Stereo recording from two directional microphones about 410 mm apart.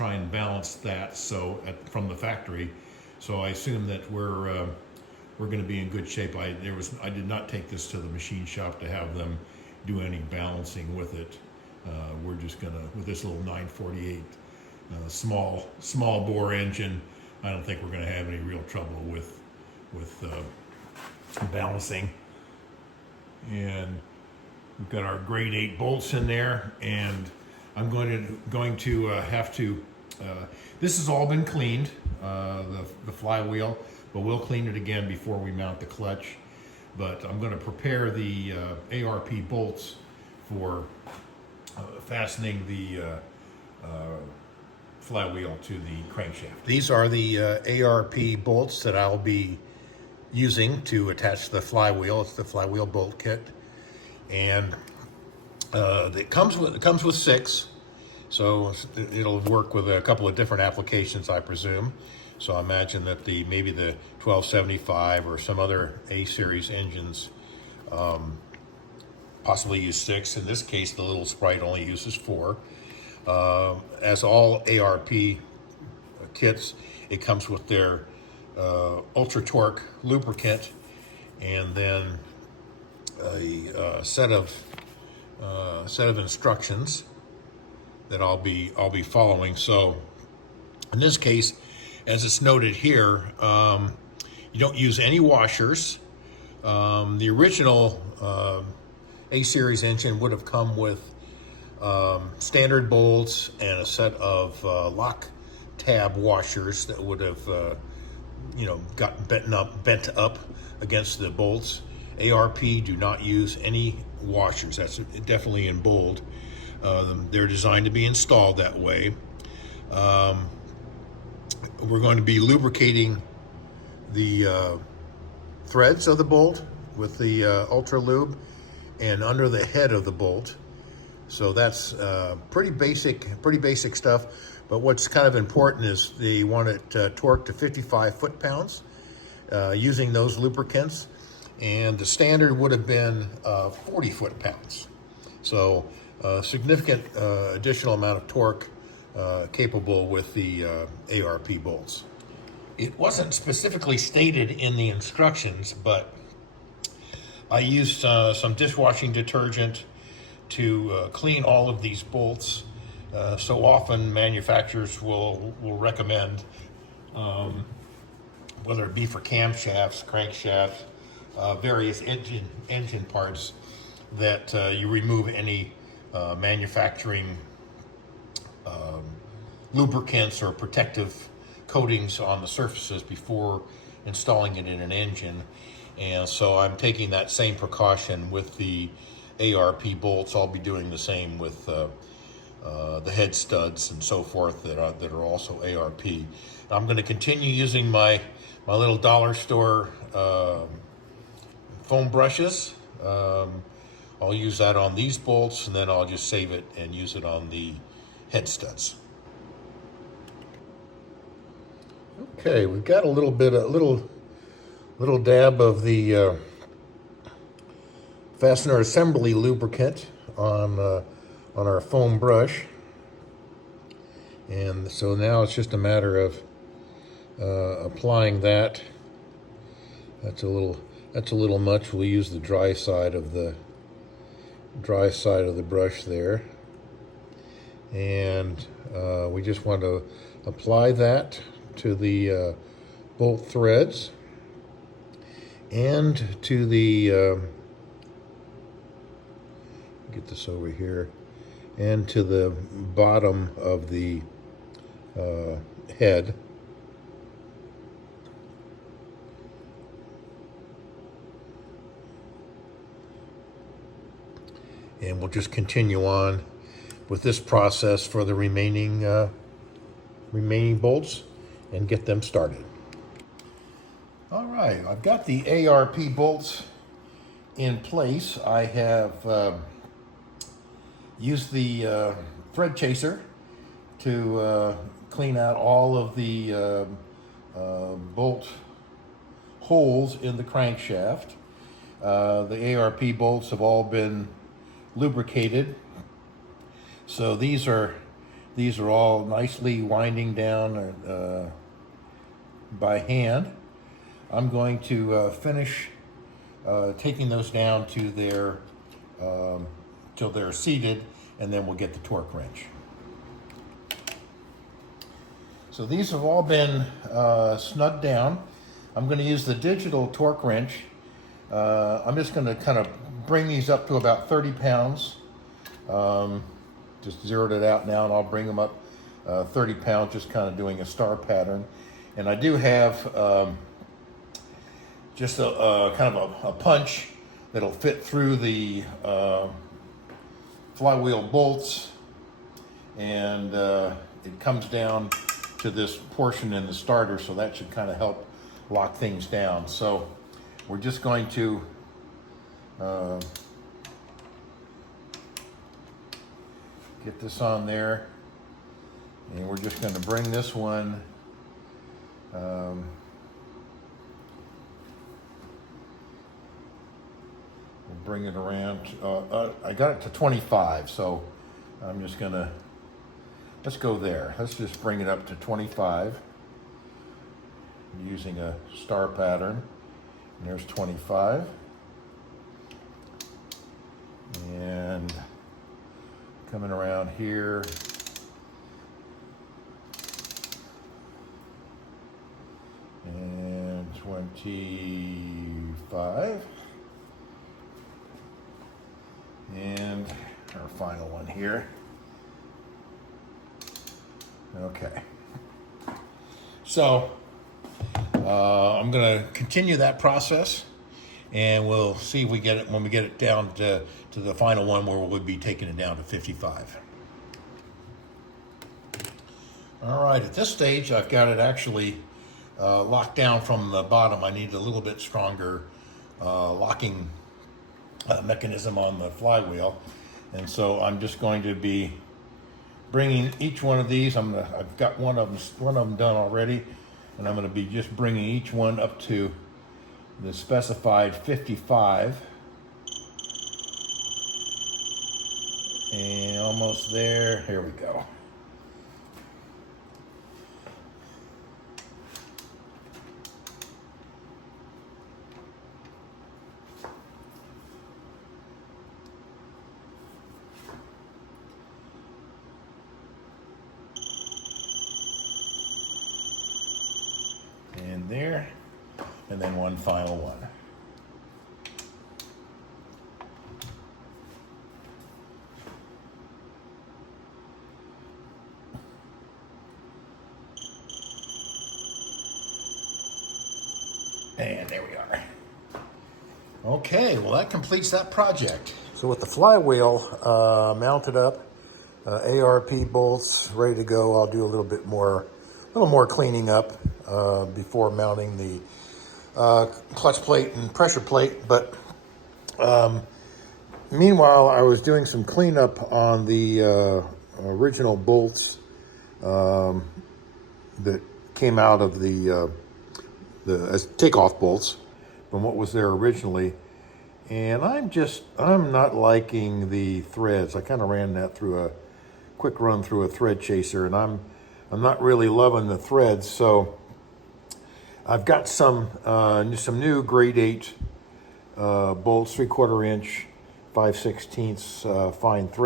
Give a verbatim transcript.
try and balance that so at, from the factory. So I assume that we're uh, we're going to be in good shape. I there was I did not take this to the machine shop to have them do any balancing with it. Uh, we're just gonna with this little nine forty-eight uh, small small bore engine. I don't think we're going to have any real trouble with with uh, balancing. And we've got our grade eight bolts in there, and I'm going to going to uh, have to. Uh, this has all been cleaned, uh, the the flywheel, but we'll clean it again before we mount the clutch. But I'm going to prepare the uh, A R P bolts for uh, fastening the uh, uh, flywheel to the crankshaft. These are the uh, A R P bolts that I'll be using to attach the flywheel. It's the flywheel bolt kit, and uh, it comes with it comes with six, so it'll work with a couple of different applications, I presume. So I imagine that the maybe the twelve seventy-five or some other A series engines um, possibly use six. In this case, the little Sprite only uses four. Uh, as all A R P kits, it comes with their uh, Ultra Torque lubricant, and then a uh, set of uh, set of instructions that I'll be I'll be following. So in this case, as it's noted here, um, you don't use any washers. Um, the original uh, A series engine would have come with Um, standard bolts and a set of uh, lock tab washers that would have, uh, you know, got bent up, bent up against the bolts. A R P do not use any washers. That's definitely in bold. Uh, they're designed to be installed that way. Um, we're going to be lubricating the uh, threads of the bolt with the uh, Ultra Lube and under the head of the bolt. So that's uh, pretty basic, pretty basic stuff. But what's kind of important is they want it uh, torqued to fifty-five foot-pounds uh, using those lubricants, and the standard would have been uh, forty foot-pounds. So a uh, significant uh, additional amount of torque uh, capable with the uh, A R P bolts. It wasn't specifically stated in the instructions, but I used uh, some dishwashing detergent to uh, clean all of these bolts. Uh, so often manufacturers will will recommend, um, whether it be for camshafts, crankshafts, uh, various engine engine parts, that uh, you remove any uh, manufacturing um, lubricants or protective coatings on the surfaces before installing it in an engine. And so I'm taking that same precaution with the A R P bolts. I'll be doing the same with uh, uh, the head studs and so forth that are, that are also A R P. I'm going to continue using my my little dollar store uh, foam brushes. Um, I'll use that on these bolts, and then I'll just save it and use it on the head studs. Okay, we've got a little bit, a little little dab of the uh, fastener assembly lubricant on uh, on our foam brush, and so now it's just a matter of uh, applying that. That's a little that's a little much. We'll use the dry side of the dry side of the brush there, and uh, we just want to apply that to the uh, bolt threads and to the uh, get this over here, and to the bottom of the uh, head. And we'll just continue on with this process for the remaining uh, remaining bolts and get them started. All right, I've got the A R P bolts in place, I have uh, used the uh, thread chaser to uh, clean out all of the uh, uh, bolt holes in the crankshaft. Uh, the A R P bolts have all been lubricated, so these are these are all nicely winding down uh, by hand. I'm going to uh, finish uh, taking those down to their um, till they're seated, and then we'll get the torque wrench. So these have all been uh, snugged down. I'm going to use the digital torque wrench. Uh, I'm just going to kind of bring these up to about thirty pounds. Um, just zeroed it out now, and I'll bring them up uh, thirty pounds, just kind of doing a star pattern. And I do have um, just a, a kind of a, a punch that'll fit through the uh, flywheel bolts, and uh, it comes down to this portion in the starter, so that should kind of help lock things down. So we're just going to uh, get this on there, and we're just going to bring this one um, we'll bring it around. Uh, uh, I got it to twenty-five, so I'm just going to let's go there. Let's just bring it up to twenty-five using a star pattern. And there's twenty-five. And coming around here. And twenty-five. And our final one here. Okay. So uh, I'm going to continue that process, and we'll see if we get it when we get it down to, to the final one where we'll be taking it down to fifty-five. All right, at this stage, I've got it actually uh, locked down from the bottom. I need a little bit stronger uh, locking uh, mechanism on the flywheel, and so I'm just going to be bringing each one of these. I'm gonna, I've got one of them, one of them done already, and I'm going to be just bringing each one up to the specified fifty-five, and almost there. Here we go. There, and then one final one. And there we are. Okay, well that completes that project. So with the flywheel uh, mounted up, uh, A R P bolts ready to go, I'll do a little bit more, a little more cleaning up Uh, before mounting the uh, clutch plate and pressure plate. But um, meanwhile, I was doing some cleanup on the uh, original bolts um, that came out of the, uh, the as takeoff bolts from what was there originally. And I'm just, I'm not liking the threads. I kind of ran that through a quick run through a thread chaser, and I'm, I'm not really loving the threads. So I've got some uh, some new grade eight uh, bolts, three quarter inch, five sixteenths uh, fine thread.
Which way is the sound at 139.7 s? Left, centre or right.
Centre.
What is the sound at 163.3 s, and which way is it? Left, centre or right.
Speech, centre.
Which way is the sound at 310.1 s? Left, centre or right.
Right.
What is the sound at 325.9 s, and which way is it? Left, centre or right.
Speech, centre.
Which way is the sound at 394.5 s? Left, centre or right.
Centre.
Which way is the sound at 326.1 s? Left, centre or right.
Centre.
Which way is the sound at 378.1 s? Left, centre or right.
Centre.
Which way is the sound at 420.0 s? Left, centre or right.
Centre.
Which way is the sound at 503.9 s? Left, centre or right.
Centre.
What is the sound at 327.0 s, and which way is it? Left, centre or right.
Speech, centre.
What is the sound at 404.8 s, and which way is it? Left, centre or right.
A man's voice, centre.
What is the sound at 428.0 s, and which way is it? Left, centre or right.
Speech, centre.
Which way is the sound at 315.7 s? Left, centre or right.
Centre.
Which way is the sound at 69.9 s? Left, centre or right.
Centre.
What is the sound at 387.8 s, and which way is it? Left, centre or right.
Mechanisms, centre.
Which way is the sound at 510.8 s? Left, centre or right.
Centre.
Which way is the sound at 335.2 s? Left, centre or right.
Centre.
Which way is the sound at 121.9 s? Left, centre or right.
Centre.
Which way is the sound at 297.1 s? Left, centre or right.
Centre.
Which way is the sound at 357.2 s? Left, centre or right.
Centre.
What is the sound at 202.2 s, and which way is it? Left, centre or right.
A man's voice, centre.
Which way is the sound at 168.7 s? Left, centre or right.
Centre.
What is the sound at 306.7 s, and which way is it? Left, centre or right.
Speech, centre.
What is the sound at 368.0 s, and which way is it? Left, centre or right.
Speech, centre.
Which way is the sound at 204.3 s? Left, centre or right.
Centre.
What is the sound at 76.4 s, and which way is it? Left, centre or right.
Speech, centre.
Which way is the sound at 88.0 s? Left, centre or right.
Centre.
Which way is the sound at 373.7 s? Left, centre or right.
Centre.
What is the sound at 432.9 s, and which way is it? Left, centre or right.
Speech, centre.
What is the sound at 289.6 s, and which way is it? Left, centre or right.
Speech, centre.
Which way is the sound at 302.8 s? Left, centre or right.
Centre.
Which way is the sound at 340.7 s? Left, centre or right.
Centre.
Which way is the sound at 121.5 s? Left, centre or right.
Centre.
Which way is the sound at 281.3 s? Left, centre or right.
Centre.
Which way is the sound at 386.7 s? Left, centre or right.
Centre.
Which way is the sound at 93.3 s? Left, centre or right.
Centre.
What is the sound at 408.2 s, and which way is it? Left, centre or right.
A man's voice, centre.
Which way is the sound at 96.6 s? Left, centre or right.
Centre.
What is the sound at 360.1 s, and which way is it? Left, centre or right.
Speech, centre.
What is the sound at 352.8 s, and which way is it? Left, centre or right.
Speech, centre.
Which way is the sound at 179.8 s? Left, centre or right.
Centre.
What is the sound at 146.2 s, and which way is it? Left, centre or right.
Speech, centre.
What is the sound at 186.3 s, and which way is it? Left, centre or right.
Speech, centre.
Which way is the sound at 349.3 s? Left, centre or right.
Centre.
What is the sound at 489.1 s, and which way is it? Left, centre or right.
Speech, centre.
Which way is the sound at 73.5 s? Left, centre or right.
Centre.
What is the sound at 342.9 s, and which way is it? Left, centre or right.
Speech, centre.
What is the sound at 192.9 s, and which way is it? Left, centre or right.
Speech, centre.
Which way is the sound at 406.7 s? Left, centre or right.
Centre.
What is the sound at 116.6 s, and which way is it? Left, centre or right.
A man's voice, centre.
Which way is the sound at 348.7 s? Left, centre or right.
Right.